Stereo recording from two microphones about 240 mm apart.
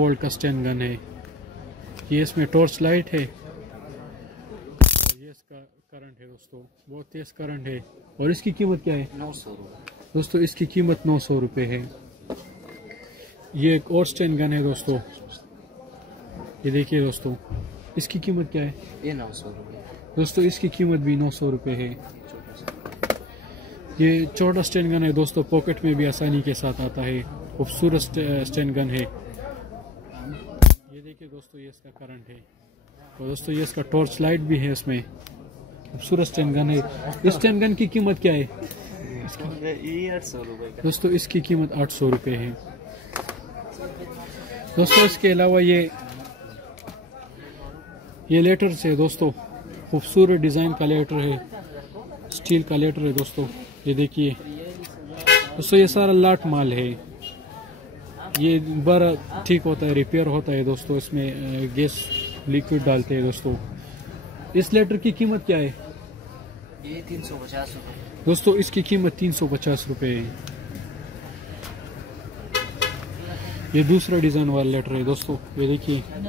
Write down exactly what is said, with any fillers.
Volt का stand gun है। ये इसमें टॉर्च लाइट है और ये इसका करंट है दोस्तों, बहुत तेज करंट है। और इसकी कीमत क्या है? नौ सौ दोस्तों, इसकी कीमत नौ सौ रुपये है। ये एक और स्टैन गन है दोस्तों, ये देखिए दोस्तों, इसकी कीमत क्या है? ये नौ सौ रुपये दोस्तों, इसकी कीमत भी नौ सौ रुपये है। ये छोटा स्टैन गन है दोस्तों, पॉकेट में भी आसानी के साथ आता है, खूबसूरत स्टैन गन है। ये देखिए दोस्तों, ये इसका करंट है और दोस्तों ये इसका टॉर्च लाइट भी है, इसमें खूबसूरत स्टैन गन है। इस स्टैन गन की कीमत क्या है? आठ सौ रुपये दोस्तों, इसकी कीमत आठ सौ रुपये है दोस्तों। इसके अलावा ये ये लेटर है दोस्तों, खूबसूरत डिज़ाइन का लेटर है, स्टील का लेटर है दोस्तों। ये देखिए दोस्तों, ये सारा लाट माल है, ये बार ठीक होता है, रिपेयर होता है दोस्तों, इसमें गैस लिक्विड डालते हैं दोस्तों। इस लेटर की कीमत क्या है? ये तीन सौ पचास रुपये दोस्तों, इसकी कीमत तीन सौ पचास रुपये है। ये दूसरा डिज़ाइन वाला लेटर है दोस्तों, ये देखिए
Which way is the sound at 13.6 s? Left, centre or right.
Right.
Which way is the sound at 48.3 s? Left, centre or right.
Right.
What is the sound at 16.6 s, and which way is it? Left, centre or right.
A man's voice, right.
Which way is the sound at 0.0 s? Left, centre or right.
Right.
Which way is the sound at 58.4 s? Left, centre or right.
Right.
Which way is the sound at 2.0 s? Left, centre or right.
Right.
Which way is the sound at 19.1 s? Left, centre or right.
Right.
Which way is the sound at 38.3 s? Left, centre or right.
Right.